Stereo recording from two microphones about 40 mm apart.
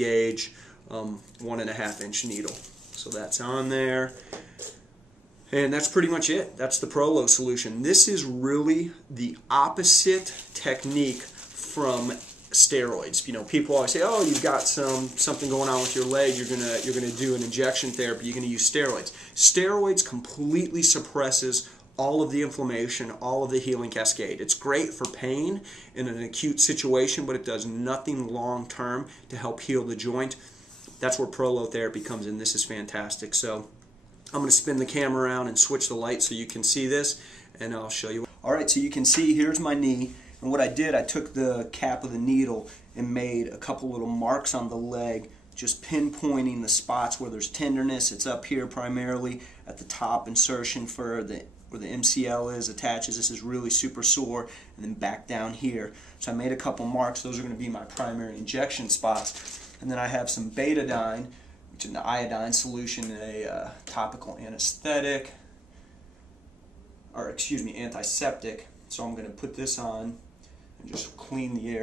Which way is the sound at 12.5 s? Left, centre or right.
Centre.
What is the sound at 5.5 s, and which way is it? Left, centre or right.
Speech, centre.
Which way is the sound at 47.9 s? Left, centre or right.
Centre.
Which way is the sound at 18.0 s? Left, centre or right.
Right.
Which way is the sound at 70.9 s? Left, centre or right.
Centre.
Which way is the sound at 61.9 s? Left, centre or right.
Centre.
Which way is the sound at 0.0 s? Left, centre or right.
Centre.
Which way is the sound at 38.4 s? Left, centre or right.
Centre.